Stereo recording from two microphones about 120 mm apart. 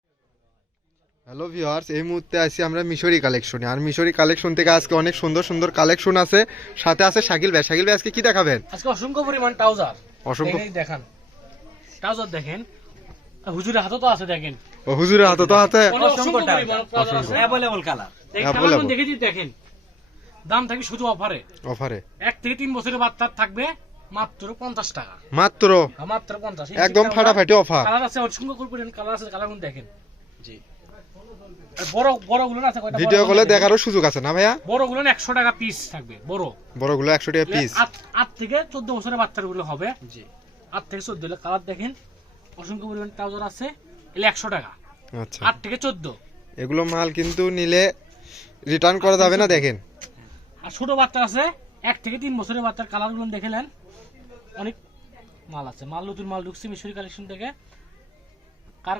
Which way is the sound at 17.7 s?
5° right (ahead or behind).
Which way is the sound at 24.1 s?
20° right (ahead or behind).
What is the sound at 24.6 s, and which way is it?
Speech, 35° right (ahead or behind).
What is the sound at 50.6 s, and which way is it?
Speech, 50° right (ahead or behind).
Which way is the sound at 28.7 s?
35° right (ahead or behind).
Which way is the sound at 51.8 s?
30° right (ahead or behind).